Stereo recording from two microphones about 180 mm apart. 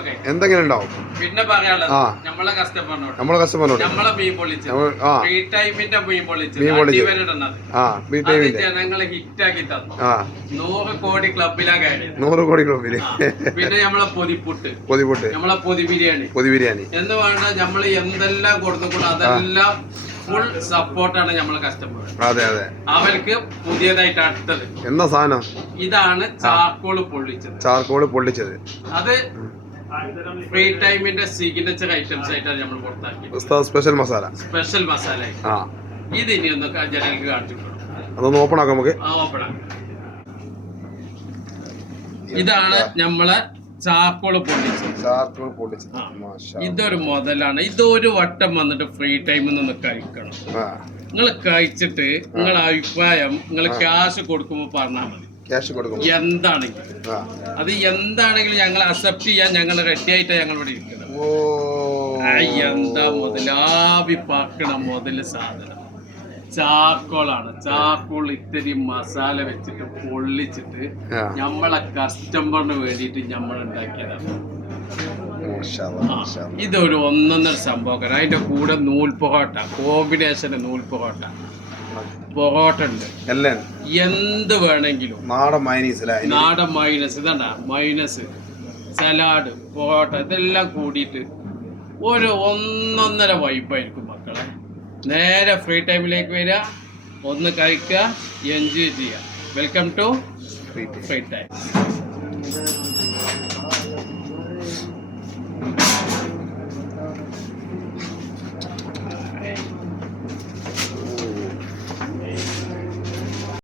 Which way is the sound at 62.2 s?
60° right (ahead or behind).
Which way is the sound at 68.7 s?
20° right (ahead or behind).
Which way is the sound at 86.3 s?
35° right (ahead or behind).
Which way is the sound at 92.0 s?
50° right (ahead or behind).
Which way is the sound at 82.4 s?
65° right (ahead or behind).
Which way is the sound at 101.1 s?
50° right (ahead or behind).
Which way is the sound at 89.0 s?
45° right (ahead or behind).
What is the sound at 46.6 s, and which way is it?
Speech, 55° right (ahead or behind).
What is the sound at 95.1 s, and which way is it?
Speech, 55° right (ahead or behind).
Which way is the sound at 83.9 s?
65° right (ahead or behind).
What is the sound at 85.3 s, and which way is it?
A man's voice, 5° left (ahead or behind).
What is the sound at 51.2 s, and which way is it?
Speech, 65° right (ahead or behind).